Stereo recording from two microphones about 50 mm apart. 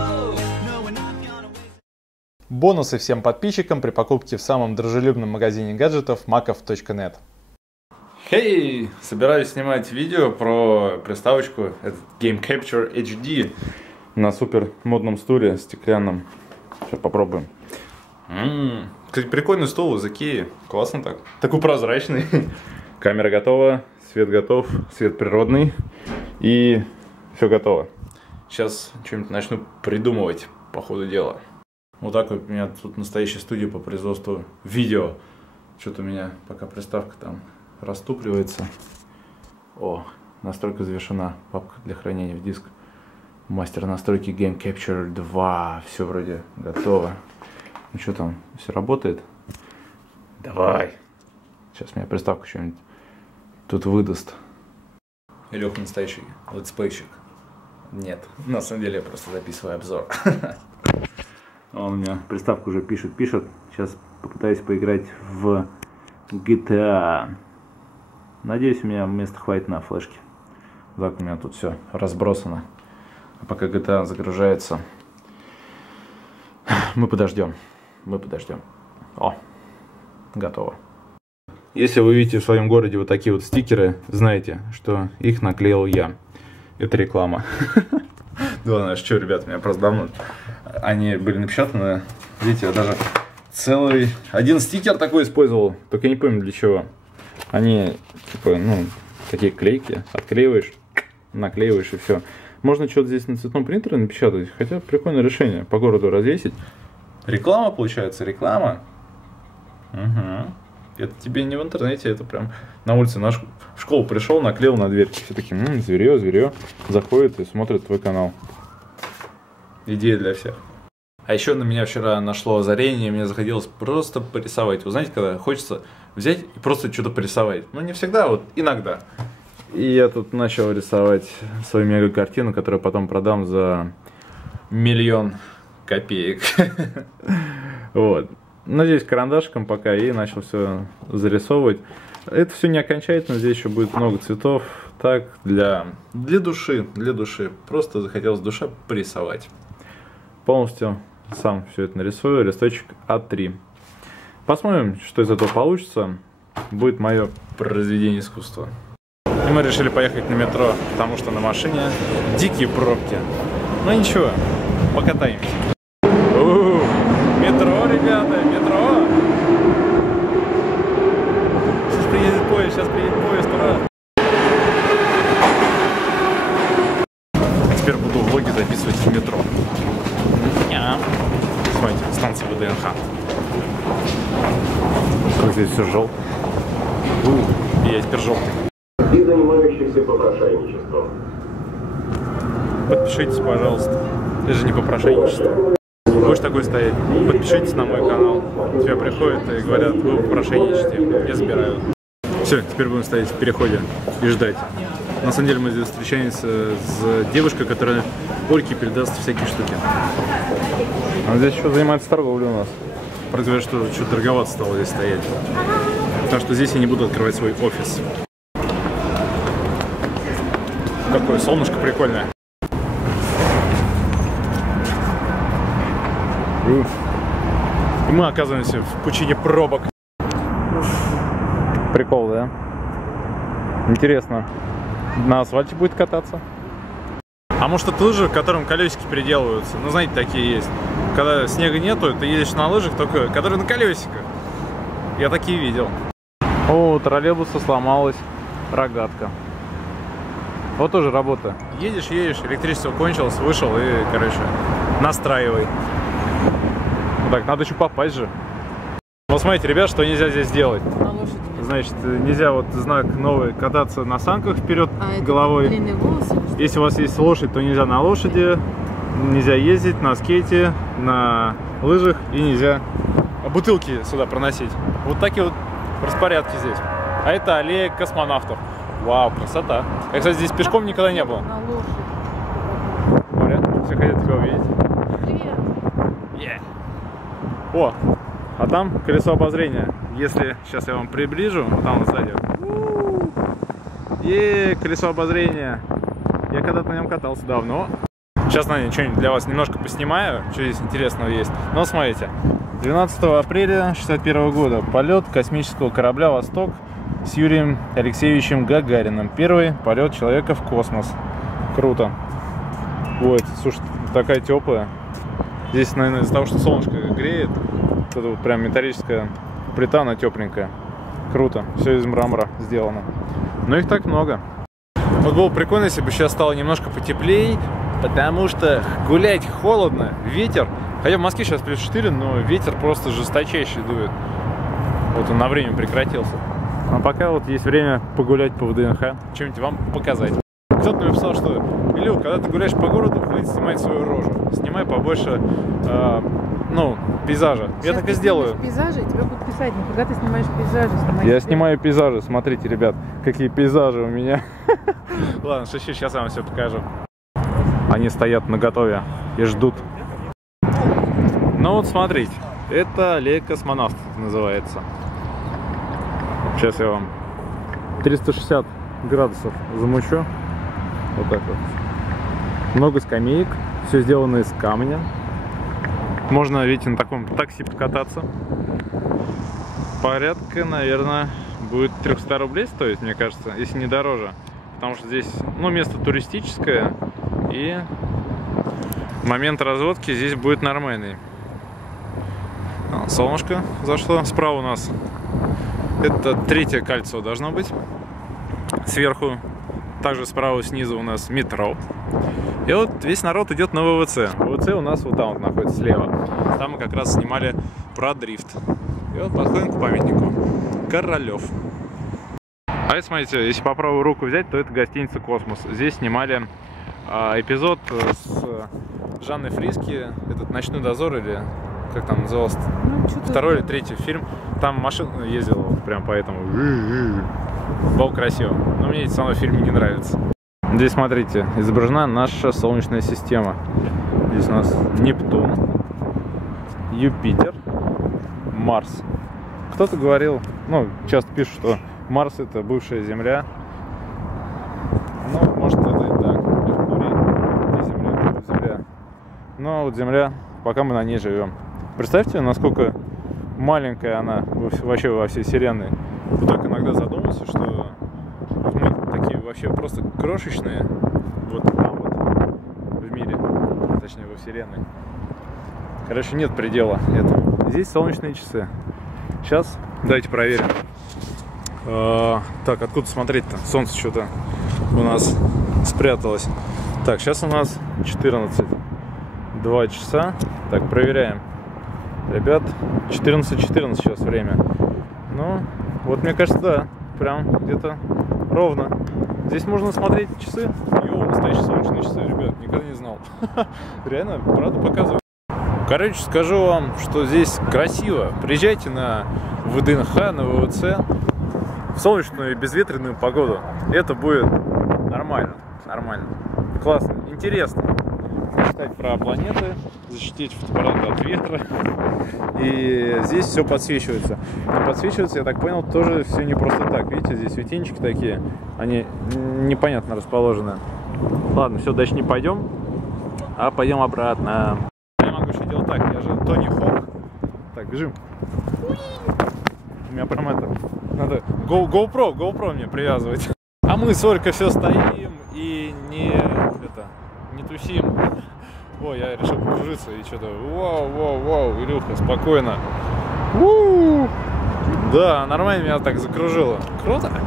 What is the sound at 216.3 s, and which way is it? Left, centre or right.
Speech, centre.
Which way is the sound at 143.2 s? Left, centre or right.
Centre.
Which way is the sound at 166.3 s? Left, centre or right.
Centre.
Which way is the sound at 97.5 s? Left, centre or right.
Right.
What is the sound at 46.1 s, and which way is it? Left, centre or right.
Speech, centre.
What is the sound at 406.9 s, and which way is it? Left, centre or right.
Speech, centre.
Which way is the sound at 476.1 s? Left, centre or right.
Centre.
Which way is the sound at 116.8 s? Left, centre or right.
Centre.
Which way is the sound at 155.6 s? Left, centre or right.
Right.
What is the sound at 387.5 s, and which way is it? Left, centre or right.
Speech, right.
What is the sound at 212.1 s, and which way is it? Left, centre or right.
A man's voice, right.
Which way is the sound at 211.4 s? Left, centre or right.
Right.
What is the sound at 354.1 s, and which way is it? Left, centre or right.
Speech, right.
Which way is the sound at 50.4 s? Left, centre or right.
Right.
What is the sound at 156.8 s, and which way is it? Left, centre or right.
Speech, centre.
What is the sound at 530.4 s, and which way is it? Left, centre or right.
Speech, centre.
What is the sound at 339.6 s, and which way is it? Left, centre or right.
Speech, centre.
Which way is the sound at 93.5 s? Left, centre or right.
Centre.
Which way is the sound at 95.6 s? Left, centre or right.
Right.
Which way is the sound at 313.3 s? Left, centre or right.
Centre.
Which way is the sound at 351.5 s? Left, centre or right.
Right.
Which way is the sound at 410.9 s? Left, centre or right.
Right.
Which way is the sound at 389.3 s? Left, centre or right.
Centre.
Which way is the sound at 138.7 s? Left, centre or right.
Right.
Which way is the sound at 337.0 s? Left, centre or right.
Right.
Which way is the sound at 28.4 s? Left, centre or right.
Centre.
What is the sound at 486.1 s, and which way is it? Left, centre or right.
Speech, centre.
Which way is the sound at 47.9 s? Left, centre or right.
Centre.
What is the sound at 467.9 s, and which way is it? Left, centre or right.
Speech, right.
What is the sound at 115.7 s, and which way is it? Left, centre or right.
Speech, centre.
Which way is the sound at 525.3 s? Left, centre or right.
Centre.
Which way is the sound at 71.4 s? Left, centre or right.
Centre.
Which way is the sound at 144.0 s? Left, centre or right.
Right.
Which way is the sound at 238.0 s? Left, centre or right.
Centre.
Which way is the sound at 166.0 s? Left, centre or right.
Centre.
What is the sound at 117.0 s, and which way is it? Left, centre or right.
Speech, centre.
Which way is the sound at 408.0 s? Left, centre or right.
Right.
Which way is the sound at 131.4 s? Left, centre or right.
Right.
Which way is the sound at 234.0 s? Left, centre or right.
Centre.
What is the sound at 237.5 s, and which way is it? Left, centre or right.
Speech, centre.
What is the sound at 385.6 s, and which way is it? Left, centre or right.
Speech, right.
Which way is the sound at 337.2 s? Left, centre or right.
Right.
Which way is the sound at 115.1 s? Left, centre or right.
Centre.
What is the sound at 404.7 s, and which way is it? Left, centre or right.
Speech, centre.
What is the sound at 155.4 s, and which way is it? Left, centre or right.
Speech, centre.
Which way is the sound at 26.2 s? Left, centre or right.
Centre.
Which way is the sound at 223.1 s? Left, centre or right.
Right.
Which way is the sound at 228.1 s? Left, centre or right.
Centre.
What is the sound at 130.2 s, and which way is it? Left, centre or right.
Speech, right.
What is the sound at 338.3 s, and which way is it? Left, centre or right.
Speech, right.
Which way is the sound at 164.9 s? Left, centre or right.
Centre.